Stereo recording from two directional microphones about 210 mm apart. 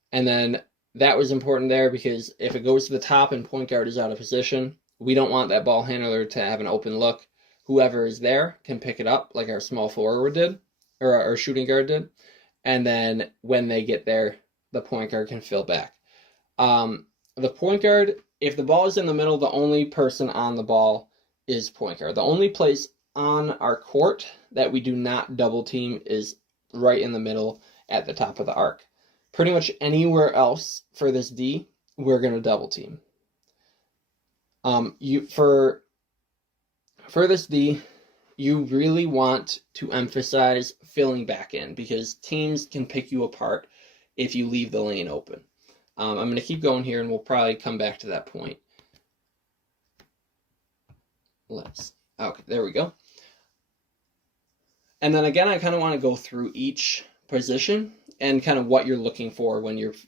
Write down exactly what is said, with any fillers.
And then that was important there because if it goes to the top and point guard is out of position, we don't want that ball handler to have an open look. Whoever is there can pick it up like our small forward did, or our shooting guard did. And then when they get there, the point guard can fill back. Um, the point guard, if the ball is in the middle, the only person on the ball is point guard. The only place on our court that we do not double team is right in the middle at the top of the arc. Pretty much anywhere else for this D, we're going to double team. Um, you for for this D, you really want to emphasize filling back in because teams can pick you apart if you leave the lane open. Um, I'm going to keep going here, and we'll probably come back to that point. Let's okay, there we go. And then again, I kind of want to go through each position and kind of what you're looking for when you're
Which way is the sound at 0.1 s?
25° right (ahead or behind).